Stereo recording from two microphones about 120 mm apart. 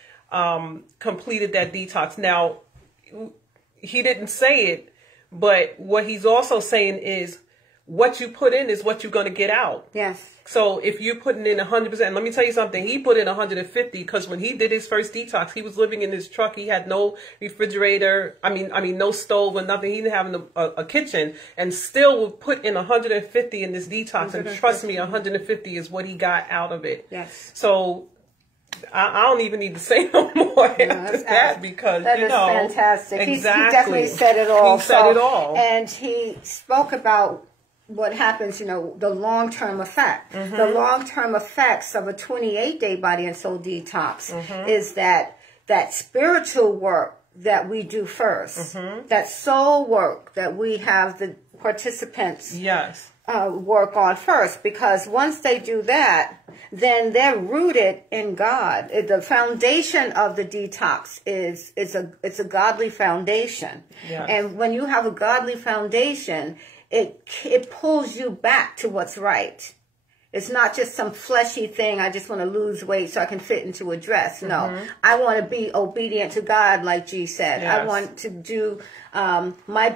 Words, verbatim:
um, completed that detox. Now, he didn't say it, but what he's also saying is what you put in is what you're going to get out. Yes. So if you're putting in one hundred percent, let me tell you something. He put in one hundred fifty because when he did his first detox, he was living in his truck. He had no refrigerator. I mean, I mean, no stove or nothing. He didn't have a, a kitchen, and still would put in one hundred fifty in this detox. And trust me, one hundred fifty is what he got out of it. Yes. So I, I don't even need to say no more after no, that because, that you know. That is fantastic. Exactly. He's, he definitely said it all. He said so, it all. And he spoke about what happens, you know, the long-term effect. Mm-hmm. The long-term effects of a twenty-eight day body and soul detox mm-hmm. is that that spiritual work that we do first, mm-hmm. that soul work that we have the participants yes. uh, work on first. Because once they do that, then they're rooted in God. The foundation of the detox is, is a, it's a godly foundation. Yes. And when you have a godly foundation, It it pulls you back to what's right. It's not just some fleshy thing. I just want to lose weight so I can fit into a dress. No, mm-hmm. I want to be obedient to God, like G said. Yes. I want to do um, my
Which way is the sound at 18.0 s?
15° left (ahead or behind).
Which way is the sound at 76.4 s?
20° left (ahead or behind).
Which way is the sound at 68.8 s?
10° left (ahead or behind).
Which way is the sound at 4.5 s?
20° left (ahead or behind).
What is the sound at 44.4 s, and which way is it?
Speech, 15° left (ahead or behind).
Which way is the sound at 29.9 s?
25° left (ahead or behind).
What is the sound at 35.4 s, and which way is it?
Speech, 50° right (ahead or behind).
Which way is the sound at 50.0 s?
10° left (ahead or behind).